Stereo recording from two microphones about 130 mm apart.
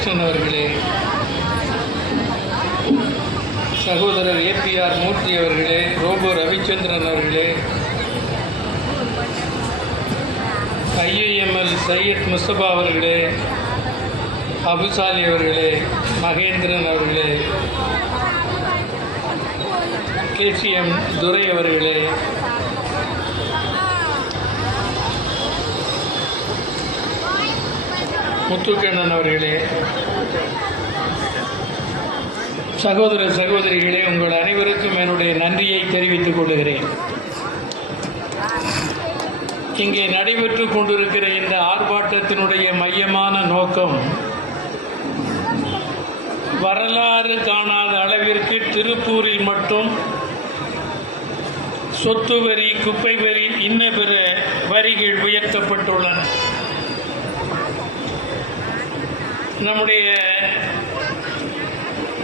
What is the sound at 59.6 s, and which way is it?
A man's voice, 60° right (ahead or behind).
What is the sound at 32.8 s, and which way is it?
A man's voice, 55° right (ahead or behind).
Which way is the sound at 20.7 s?
50° right (ahead or behind).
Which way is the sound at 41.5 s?
60° right (ahead or behind).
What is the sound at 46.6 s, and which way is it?
A man's voice, 60° right (ahead or behind).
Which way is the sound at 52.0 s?
60° right (ahead or behind).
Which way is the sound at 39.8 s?
60° right (ahead or behind).